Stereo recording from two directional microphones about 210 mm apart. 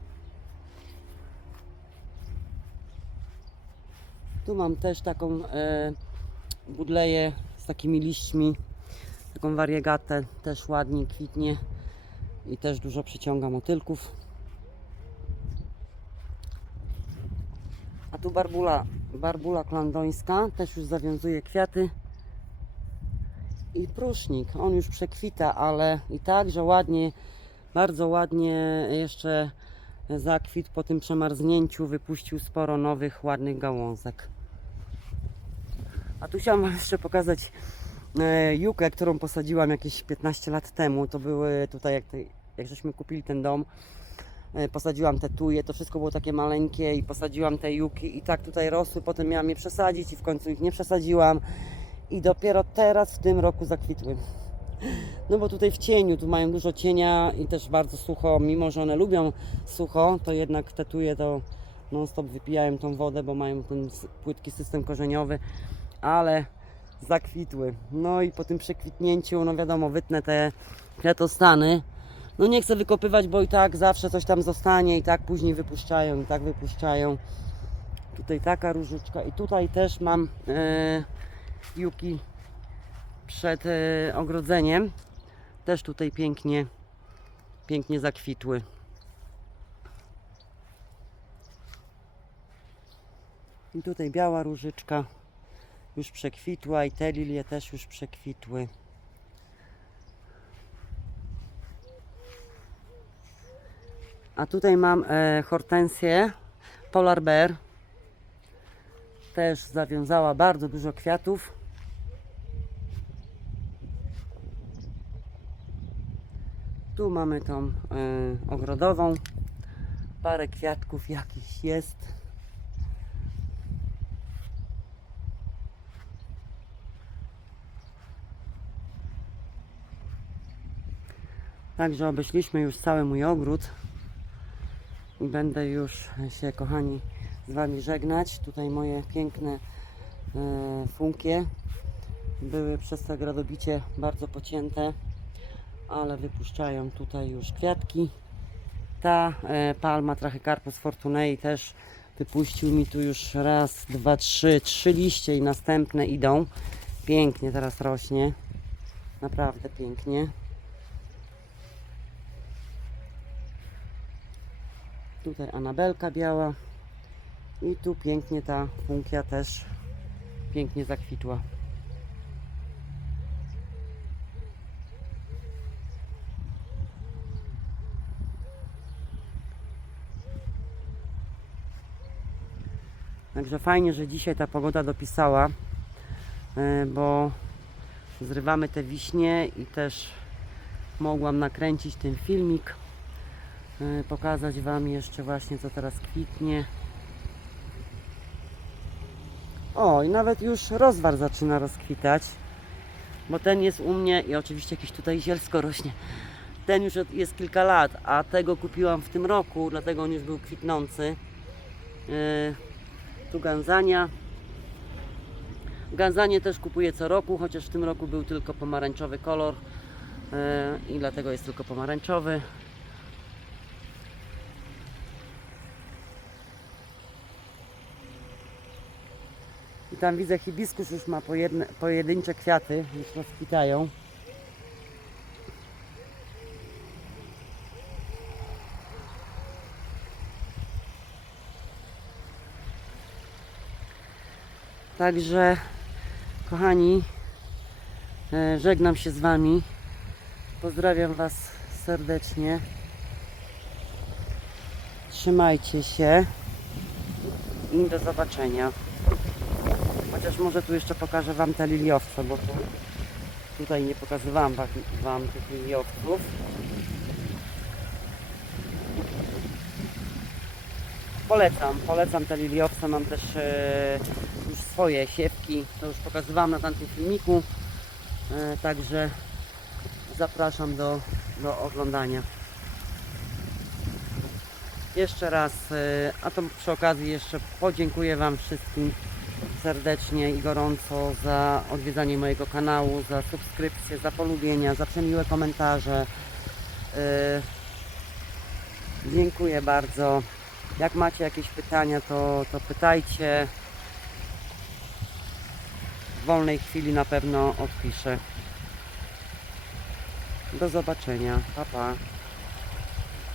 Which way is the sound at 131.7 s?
5° right (ahead or behind).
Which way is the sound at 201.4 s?
10° right (ahead or behind).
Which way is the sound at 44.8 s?
15° right (ahead or behind).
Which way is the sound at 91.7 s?
15° left (ahead or behind).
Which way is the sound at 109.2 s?
10° right (ahead or behind).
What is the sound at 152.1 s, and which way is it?
Speech, 25° left (ahead or behind).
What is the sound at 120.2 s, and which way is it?
Speech, 10° right (ahead or behind).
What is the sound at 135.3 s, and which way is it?
Speech, 5° right (ahead or behind).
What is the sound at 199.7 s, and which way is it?
Speech, 20° right (ahead or behind).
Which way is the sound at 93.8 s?
15° left (ahead or behind).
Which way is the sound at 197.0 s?
45° right (ahead or behind).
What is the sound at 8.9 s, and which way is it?
Speech, centre (ahead or behind).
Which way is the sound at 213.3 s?
15° right (ahead or behind).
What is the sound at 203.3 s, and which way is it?
Speech, 5° right (ahead or behind).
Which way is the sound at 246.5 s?
Centre (ahead or behind).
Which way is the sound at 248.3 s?
5° left (ahead or behind).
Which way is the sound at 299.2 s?
10° right (ahead or behind).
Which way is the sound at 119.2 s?
Centre (ahead or behind).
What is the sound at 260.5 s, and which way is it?
Speech, 5° right (ahead or behind).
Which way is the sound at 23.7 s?
20° right (ahead or behind).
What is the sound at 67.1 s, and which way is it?
Speech, 15° right (ahead or behind).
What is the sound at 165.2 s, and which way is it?
Speech, 20° right (ahead or behind).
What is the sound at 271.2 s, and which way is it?
Speech, 5° right (ahead or behind).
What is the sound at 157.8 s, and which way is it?
Speech, 15° right (ahead or behind).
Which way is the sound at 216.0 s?
5° right (ahead or behind).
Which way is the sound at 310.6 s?
5° right (ahead or behind).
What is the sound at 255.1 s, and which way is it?
Speech, 25° right (ahead or behind).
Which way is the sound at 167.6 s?
20° right (ahead or behind).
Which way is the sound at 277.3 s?
20° right (ahead or behind).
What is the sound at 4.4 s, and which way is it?
Speech, 20° right (ahead or behind).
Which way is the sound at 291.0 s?
10° right (ahead or behind).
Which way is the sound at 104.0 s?
15° left (ahead or behind).